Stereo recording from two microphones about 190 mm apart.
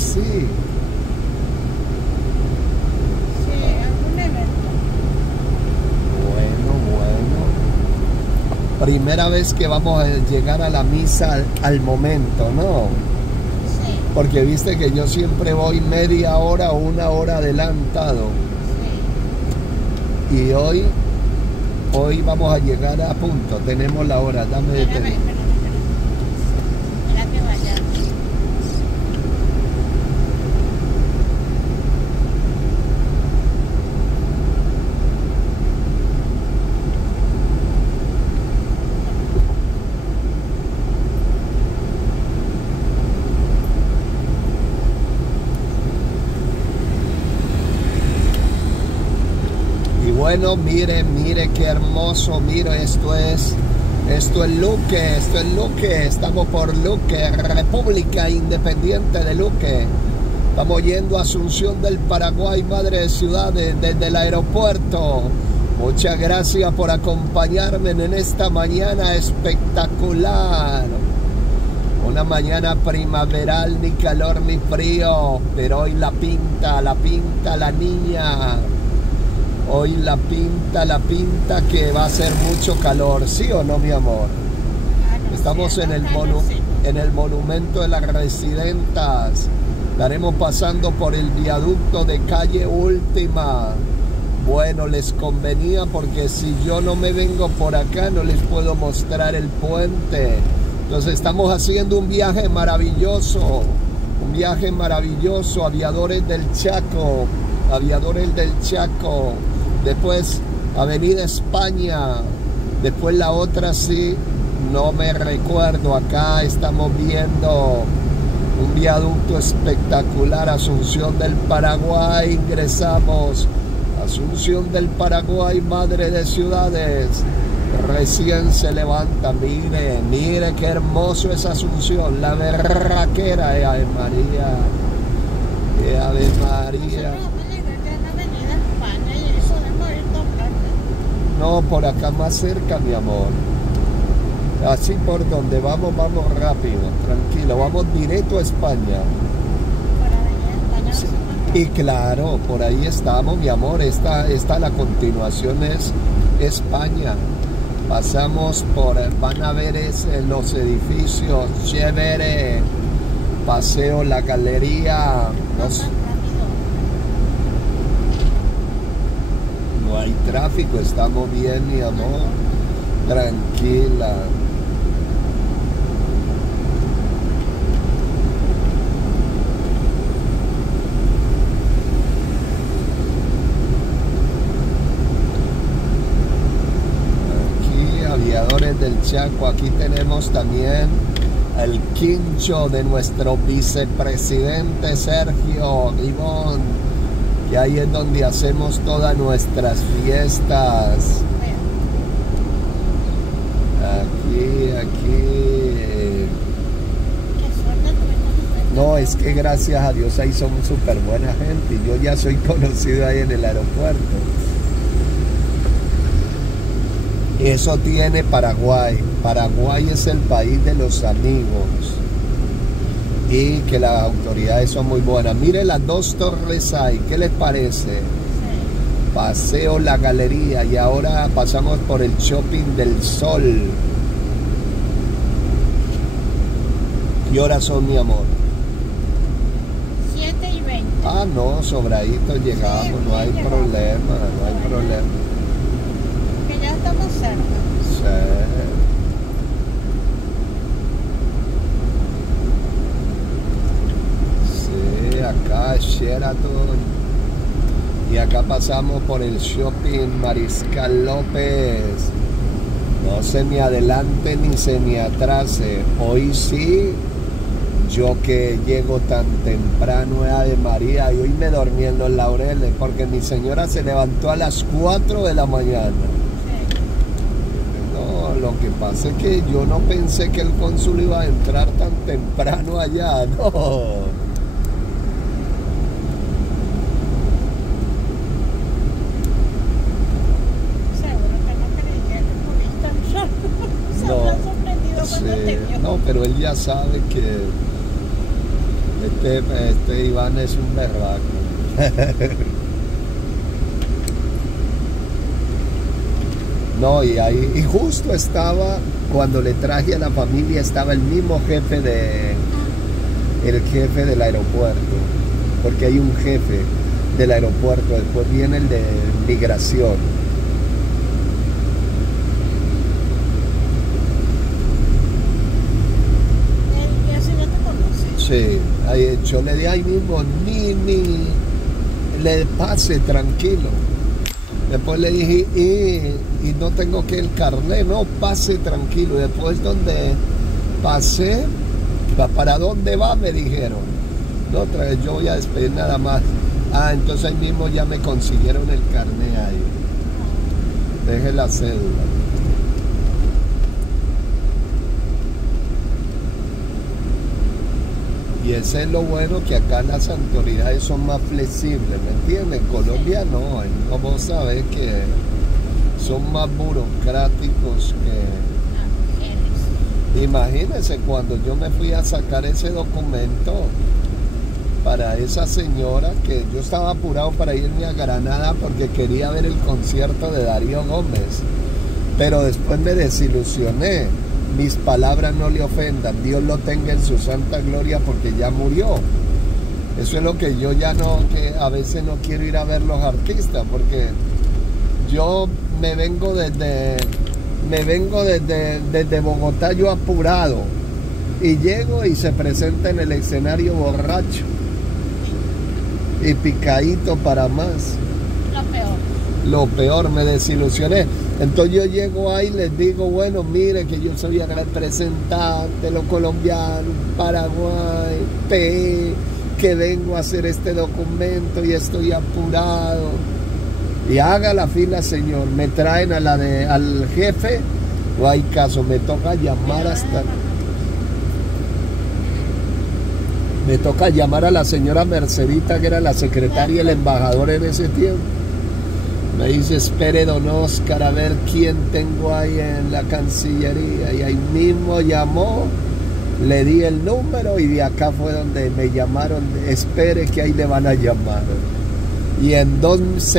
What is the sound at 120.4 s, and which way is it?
Speech, 25° right (ahead or behind).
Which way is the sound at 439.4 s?
25° right (ahead or behind).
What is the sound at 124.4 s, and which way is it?
Speech, 25° right (ahead or behind).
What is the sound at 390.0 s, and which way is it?
Speech, 25° right (ahead or behind).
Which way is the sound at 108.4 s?
25° right (ahead or behind).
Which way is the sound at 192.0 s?
25° right (ahead or behind).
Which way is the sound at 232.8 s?
25° right (ahead or behind).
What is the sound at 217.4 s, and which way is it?
Speech, 25° right (ahead or behind).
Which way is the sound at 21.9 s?
25° right (ahead or behind).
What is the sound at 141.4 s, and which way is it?
Speech, 25° right (ahead or behind).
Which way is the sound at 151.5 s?
25° right (ahead or behind).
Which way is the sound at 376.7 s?
20° right (ahead or behind).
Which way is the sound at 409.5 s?
30° right (ahead or behind).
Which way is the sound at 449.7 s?
15° right (ahead or behind).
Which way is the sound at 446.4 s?
20° right (ahead or behind).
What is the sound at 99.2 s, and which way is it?
Speech, 25° right (ahead or behind).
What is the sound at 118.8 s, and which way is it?
Speech, 25° right (ahead or behind).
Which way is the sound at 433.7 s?
20° right (ahead or behind).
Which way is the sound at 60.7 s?
25° right (ahead or behind).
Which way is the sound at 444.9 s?
25° right (ahead or behind).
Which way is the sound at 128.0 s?
25° right (ahead or behind).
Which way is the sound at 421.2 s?
20° right (ahead or behind).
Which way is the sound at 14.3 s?
25° right (ahead or behind).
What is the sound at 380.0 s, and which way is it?
Speech, 25° right (ahead or behind).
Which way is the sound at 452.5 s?
25° right (ahead or behind).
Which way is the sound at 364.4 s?
25° right (ahead or behind).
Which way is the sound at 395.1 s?
25° right (ahead or behind).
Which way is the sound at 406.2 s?
15° right (ahead or behind).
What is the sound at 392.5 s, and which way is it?
Speech, 20° right (ahead or behind).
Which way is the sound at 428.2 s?
25° right (ahead or behind).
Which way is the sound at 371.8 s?
25° right (ahead or behind).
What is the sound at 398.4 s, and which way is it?
Speech, 10° right (ahead or behind).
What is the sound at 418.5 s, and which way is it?
A man's voice, 20° right (ahead or behind).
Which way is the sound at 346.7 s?
30° right (ahead or behind).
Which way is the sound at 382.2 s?
20° right (ahead or behind).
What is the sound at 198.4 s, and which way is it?
Speech, 25° right (ahead or behind).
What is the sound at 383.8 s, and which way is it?
Speech, 25° right (ahead or behind).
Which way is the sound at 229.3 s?
25° right (ahead or behind).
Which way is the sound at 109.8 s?
30° right (ahead or behind).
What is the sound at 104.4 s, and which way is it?
Speech, 25° right (ahead or behind).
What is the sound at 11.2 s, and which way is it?
Speech, 20° right (ahead or behind).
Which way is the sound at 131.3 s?
25° right (ahead or behind).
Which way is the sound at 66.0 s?
25° right (ahead or behind).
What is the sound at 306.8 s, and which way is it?
Speech, 25° right (ahead or behind).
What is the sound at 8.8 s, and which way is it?
Speech, 25° right (ahead or behind).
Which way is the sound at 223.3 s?
25° right (ahead or behind).